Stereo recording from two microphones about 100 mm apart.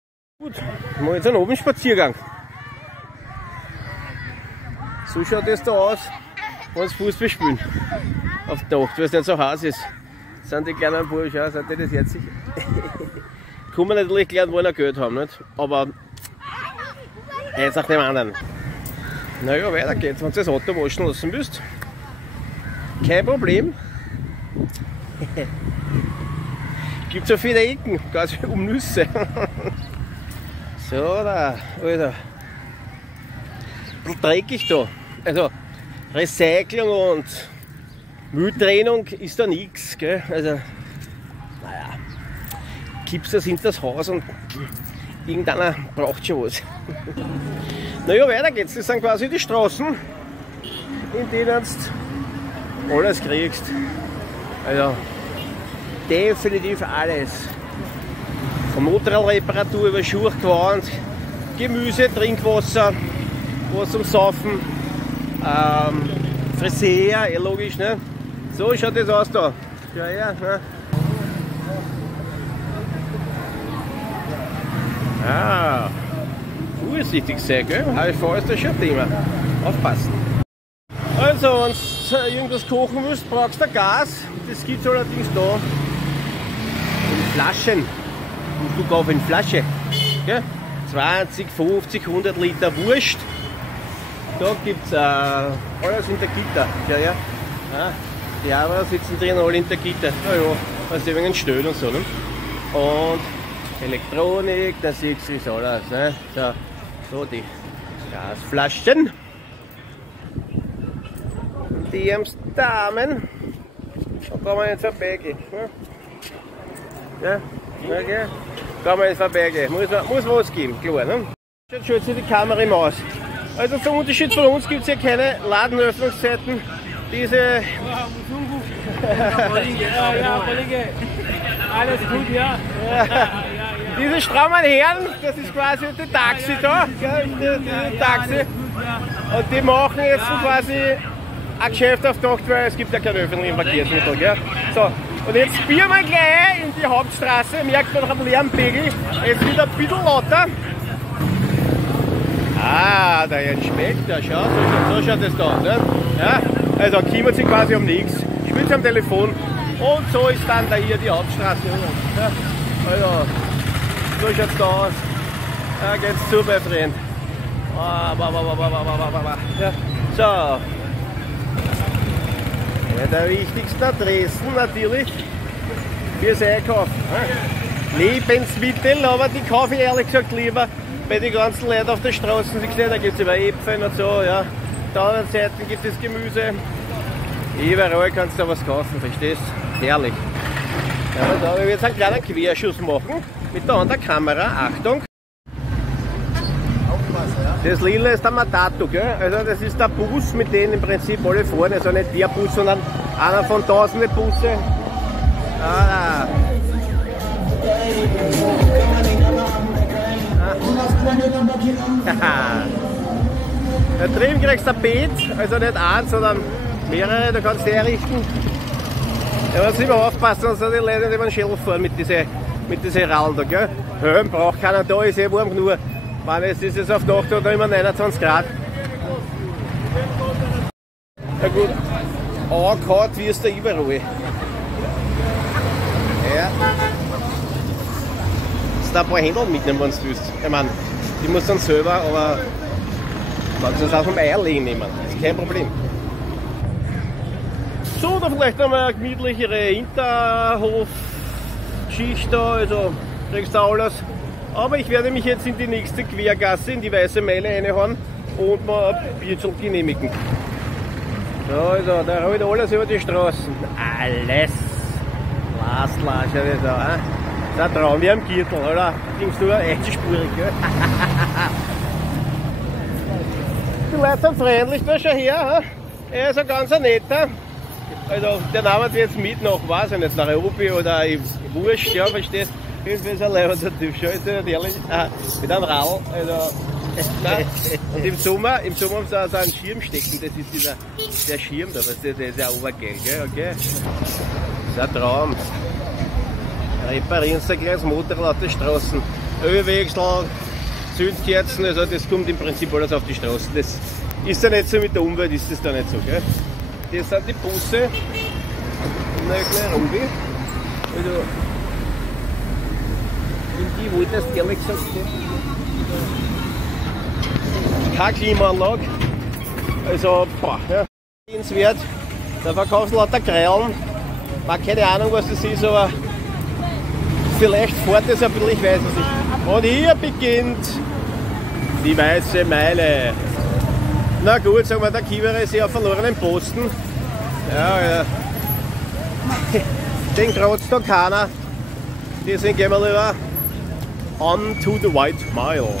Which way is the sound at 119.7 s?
20° right (ahead or behind).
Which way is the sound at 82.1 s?
40° left (ahead or behind).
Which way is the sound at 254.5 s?
Centre (ahead or behind).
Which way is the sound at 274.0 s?
20° right (ahead or behind).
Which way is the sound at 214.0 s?
5° right (ahead or behind).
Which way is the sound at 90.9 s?
5° left (ahead or behind).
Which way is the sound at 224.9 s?
25° right (ahead or behind).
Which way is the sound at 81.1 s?
15° left (ahead or behind).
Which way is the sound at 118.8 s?
15° right (ahead or behind).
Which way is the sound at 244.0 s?
Centre (ahead or behind).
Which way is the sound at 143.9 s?
20° right (ahead or behind).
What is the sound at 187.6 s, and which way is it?
Speech, 15° left (ahead or behind).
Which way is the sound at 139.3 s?
5° right (ahead or behind).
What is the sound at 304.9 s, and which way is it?
Speech, 15° right (ahead or behind).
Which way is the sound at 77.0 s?
15° left (ahead or behind).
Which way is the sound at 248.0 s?
25° left (ahead or behind).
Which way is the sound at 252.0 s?
5° left (ahead or behind).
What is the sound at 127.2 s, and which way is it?
Speech, 15° left (ahead or behind).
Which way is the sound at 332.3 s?
10° left (ahead or behind).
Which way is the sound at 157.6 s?
15° right (ahead or behind).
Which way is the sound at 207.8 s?
20° right (ahead or behind).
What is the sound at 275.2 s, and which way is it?
Speech, 20° right (ahead or behind).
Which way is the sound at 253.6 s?
5° left (ahead or behind).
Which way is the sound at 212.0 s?
15° right (ahead or behind).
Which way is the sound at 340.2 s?
Centre (ahead or behind).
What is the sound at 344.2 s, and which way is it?
Speech, centre (ahead or behind).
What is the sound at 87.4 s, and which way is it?
Speech, 20° left (ahead or behind).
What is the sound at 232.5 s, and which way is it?
Speech, 25° right (ahead or behind).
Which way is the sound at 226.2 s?
15° right (ahead or behind).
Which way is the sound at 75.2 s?
15° left (ahead or behind).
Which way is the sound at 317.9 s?
Centre (ahead or behind).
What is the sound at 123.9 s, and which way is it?
Speech, 5° right (ahead or behind).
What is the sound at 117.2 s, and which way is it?
Speech, 25° right (ahead or behind).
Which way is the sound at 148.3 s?
20° right (ahead or behind).